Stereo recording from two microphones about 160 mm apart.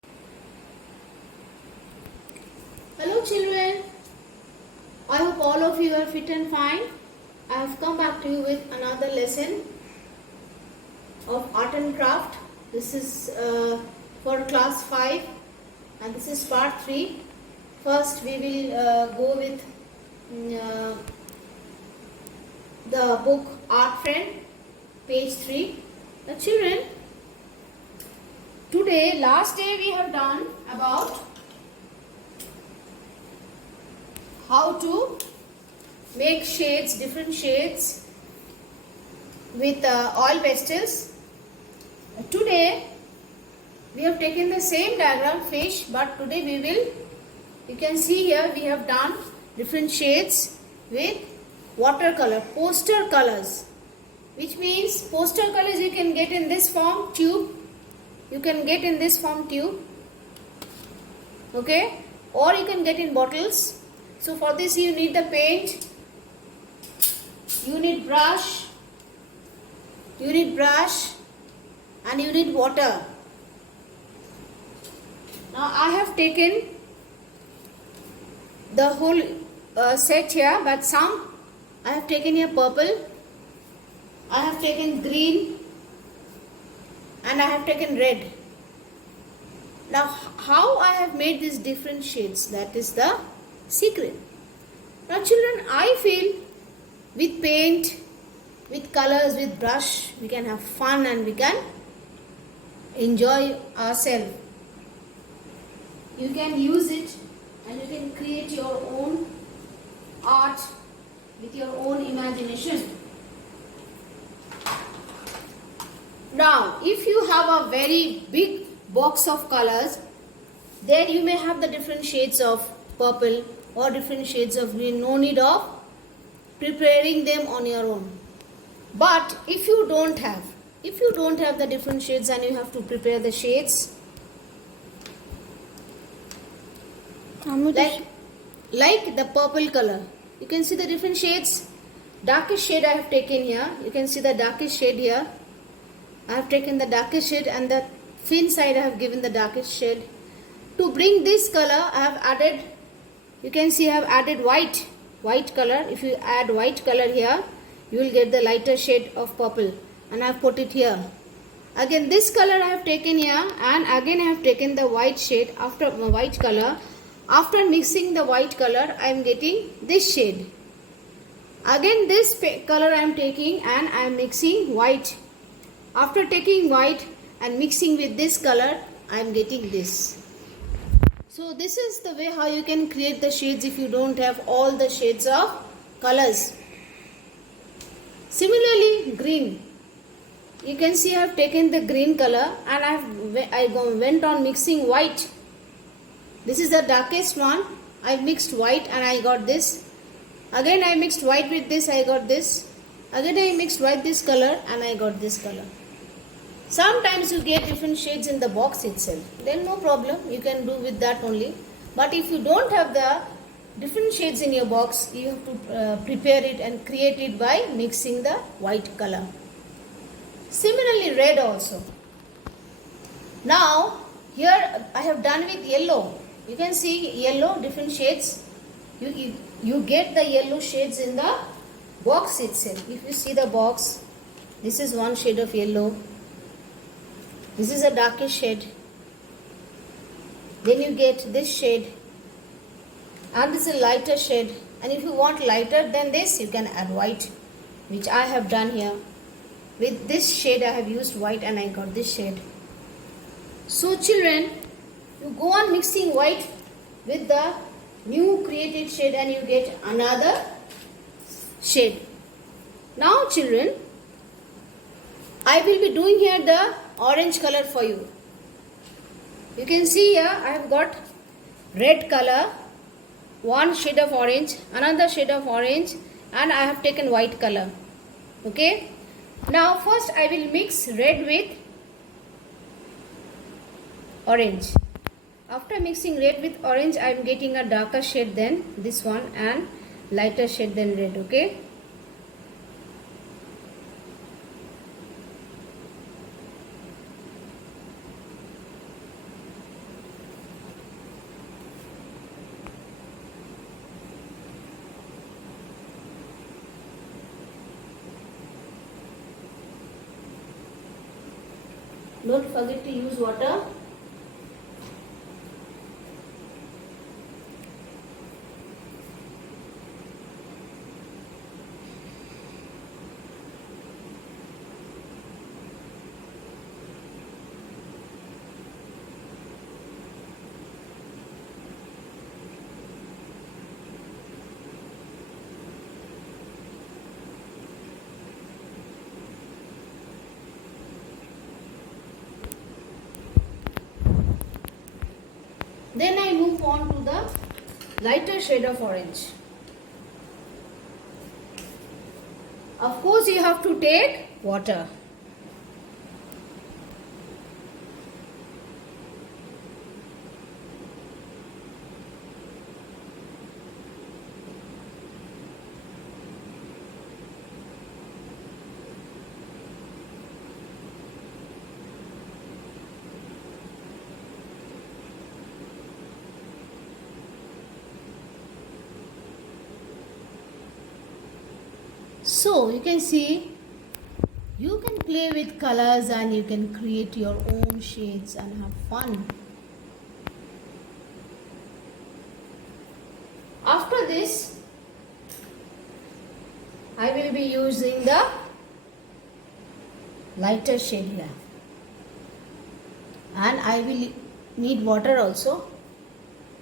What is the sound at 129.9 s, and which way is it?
A woman's voice, 90° right.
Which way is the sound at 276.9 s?
70° right (ahead or behind).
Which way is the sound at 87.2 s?
90° right.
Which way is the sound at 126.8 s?
90° right.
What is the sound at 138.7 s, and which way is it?
A woman's voice, 90° right.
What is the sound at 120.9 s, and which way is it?
A woman's voice, 90° right.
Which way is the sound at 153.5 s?
90° right.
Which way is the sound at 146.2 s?
90° right.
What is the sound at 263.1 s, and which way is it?
A woman's voice, 90° right.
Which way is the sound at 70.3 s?
80° right.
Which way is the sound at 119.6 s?
60° right (ahead or behind).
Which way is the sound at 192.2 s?
90° right.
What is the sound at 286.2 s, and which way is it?
A woman's voice, 90° right.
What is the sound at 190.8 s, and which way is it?
A woman's voice, 90° right.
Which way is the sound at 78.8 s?
90° right.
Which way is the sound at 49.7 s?
80° right.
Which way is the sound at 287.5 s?
80° right.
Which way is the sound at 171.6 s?
90° right.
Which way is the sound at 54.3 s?
90° right.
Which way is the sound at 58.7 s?
80° right.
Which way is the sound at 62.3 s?
85° right.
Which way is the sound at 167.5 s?
90° right.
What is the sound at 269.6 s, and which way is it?
A woman's voice, 70° right (ahead or behind).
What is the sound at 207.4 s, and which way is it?
A woman's voice, 40° right (ahead or behind).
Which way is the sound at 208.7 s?
75° right (ahead or behind).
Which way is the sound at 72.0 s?
85° right.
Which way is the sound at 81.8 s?
90° right.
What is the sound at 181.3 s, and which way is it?
A woman's voice, 90° right.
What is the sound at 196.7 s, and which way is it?
A woman's voice, 90° right.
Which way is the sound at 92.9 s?
90° right.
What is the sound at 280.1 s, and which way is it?
A woman's voice, 90° right.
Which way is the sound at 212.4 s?
75° right (ahead or behind).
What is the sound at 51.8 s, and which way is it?
A woman's voice, 85° right.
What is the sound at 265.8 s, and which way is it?
A woman's voice, 80° right.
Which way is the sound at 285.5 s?
80° right.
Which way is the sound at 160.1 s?
70° right (ahead or behind).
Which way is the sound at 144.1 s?
90° right.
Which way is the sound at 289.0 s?
90° right.